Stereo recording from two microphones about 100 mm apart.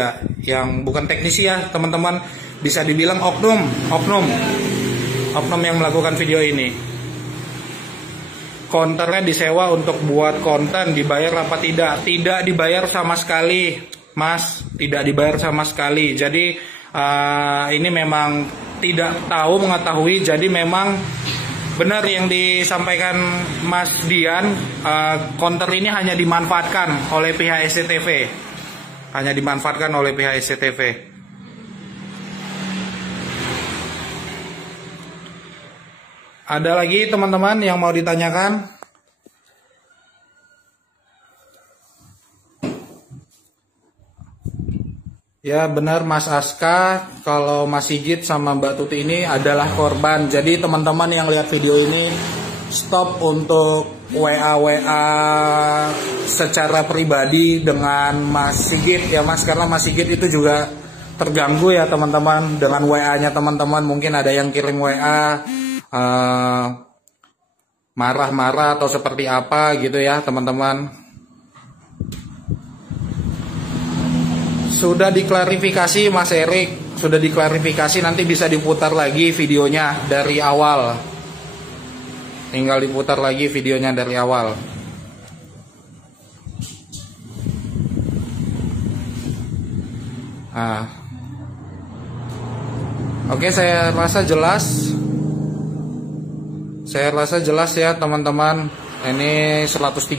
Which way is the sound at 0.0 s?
30° left (ahead or behind).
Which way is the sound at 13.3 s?
5° left (ahead or behind).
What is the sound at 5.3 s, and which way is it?
A man's voice, 25° left (ahead or behind).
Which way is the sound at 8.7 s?
20° left (ahead or behind).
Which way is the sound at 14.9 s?
15° left (ahead or behind).